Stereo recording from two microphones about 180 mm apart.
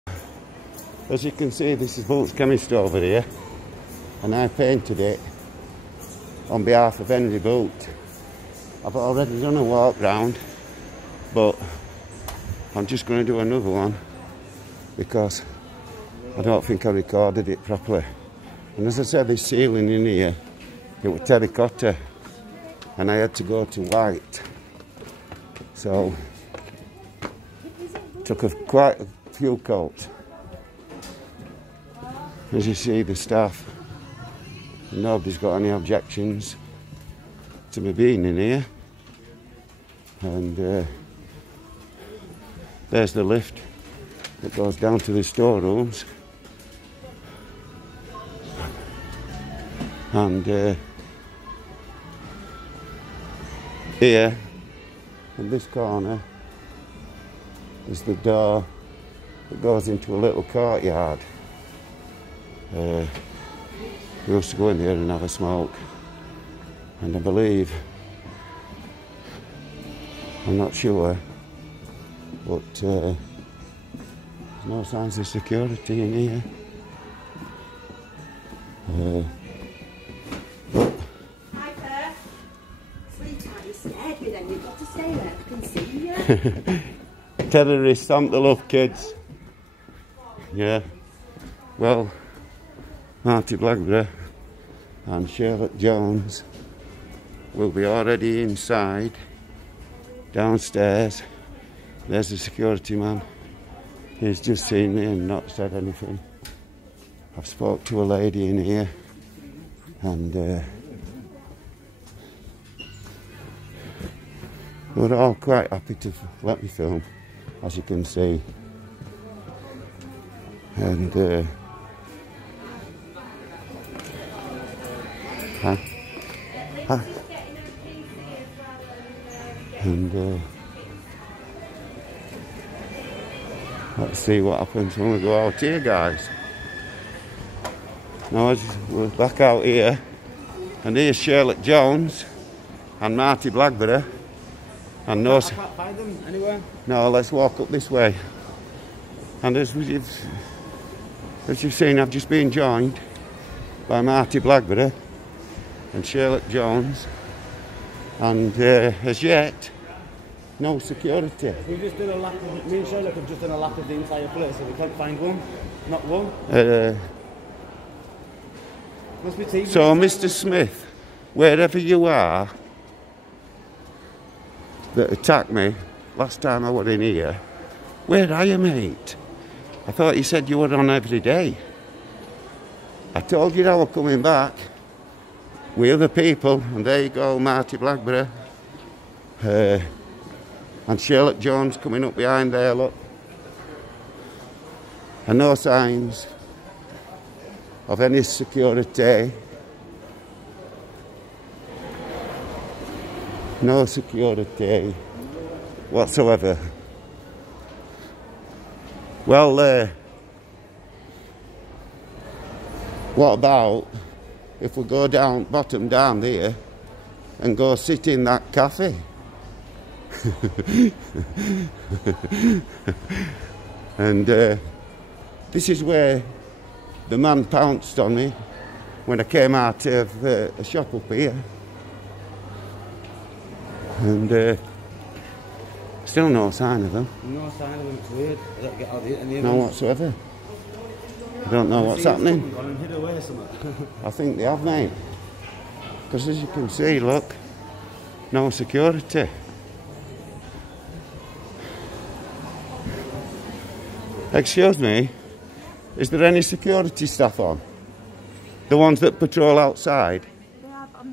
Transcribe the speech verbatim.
As you can see, this is Volts Chemistry over here, and I painted it on behalf of Henry Boult. I've already done a walk round, but I'm just going to do another one because I don't think I recorded it properly. And as I said, this ceiling in here, it was terracotta, and I had to go to white. So, took a, quite a few coats. As you see, the staff, nobody's got any objections to me being in here. And uh, there's the lift that goes down to the storerooms. And uh, here, in this corner, is the door that goes into a little courtyard. Uh, we used to go in there and have a smoke, and I believe, I'm not sure, but uh, there's no signs of security in here. Uh, but Hi there. Sweetheart, you scared me then, you've got to stay there, I can see you. Terrorists stamp the love, kids. Yeah. Well, Marty Blackburn and Charlotte Jones will be already inside, downstairs. There's the security man. He's just seen me and not said anything. I've spoke to a lady in here, and uh, we're all quite happy to let me film, as you can see. And uh, huh? Huh? and uh, let's see what happens when we go out here, guys. Now as we're back out here, and here's Charlotte Jones and Marty Blackburn, and no, I can't find them anywhere. No, let's walk up this way. And as we've, as you've seen, I've just been joined by Marty Blackburn and Charlotte Jones, and uh, as yet, no security. We just did a lap of, me and Charlotte have just done a lap of the entire place, and we can't find one, not one. Uh, Must be T V. So, Mister Smith, wherever you are, that attacked me last time I was in here, where are you, mate? I thought you said you were on every day. I told you I was coming back with other people, and there you go, Marty Blackburn uh, and Charlotte Jones coming up behind there, look. And no signs of any security. No security whatsoever. Well, uh, what about if we go down, bottom down there, and go sit in that cafe? And uh, this is where the man pounced on me when I came out of uh, a shop up here. And uh, still no sign of them. No sign of them, it's weird. I don't get out of here. No whatsoever. I don't know what's happening. Gone and hid away or something. I think they have, mate. Because as you can see, look, no security. Excuse me, is there any security staff on? The ones that patrol outside?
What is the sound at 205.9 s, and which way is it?
Speech, 15° right (ahead or behind).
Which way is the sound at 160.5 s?
30° right (ahead or behind).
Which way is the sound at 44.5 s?
15° right (ahead or behind).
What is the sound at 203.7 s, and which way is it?
A man's voice, 20° right (ahead or behind).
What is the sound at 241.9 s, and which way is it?
Speech, 35° right (ahead or behind).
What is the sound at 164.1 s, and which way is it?
Speech, 40° right (ahead or behind).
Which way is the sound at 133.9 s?
10° right (ahead or behind).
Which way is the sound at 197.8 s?
15° right (ahead or behind).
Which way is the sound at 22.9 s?
20° right (ahead or behind).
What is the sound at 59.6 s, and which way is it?
Speech, 15° right (ahead or behind).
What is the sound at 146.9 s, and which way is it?
Speech, 20° right (ahead or behind).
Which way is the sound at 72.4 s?
20° right (ahead or behind).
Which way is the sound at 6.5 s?
15° right (ahead or behind).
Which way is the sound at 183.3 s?
15° right (ahead or behind).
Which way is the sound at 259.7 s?
20° right (ahead or behind).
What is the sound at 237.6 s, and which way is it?
Speech, 60° left (ahead or behind).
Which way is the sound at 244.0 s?
20° right (ahead or behind).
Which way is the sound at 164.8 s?
50° right (ahead or behind).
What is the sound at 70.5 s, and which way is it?
Speech, 10° right (ahead or behind).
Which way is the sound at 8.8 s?
20° right (ahead or behind).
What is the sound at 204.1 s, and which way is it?
Speech, 35° right (ahead or behind).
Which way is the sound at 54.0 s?
5° right (ahead or behind).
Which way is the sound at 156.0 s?
5° right (ahead or behind).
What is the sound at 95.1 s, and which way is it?
Speech, 35° right (ahead or behind).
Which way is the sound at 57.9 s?
25° right (ahead or behind).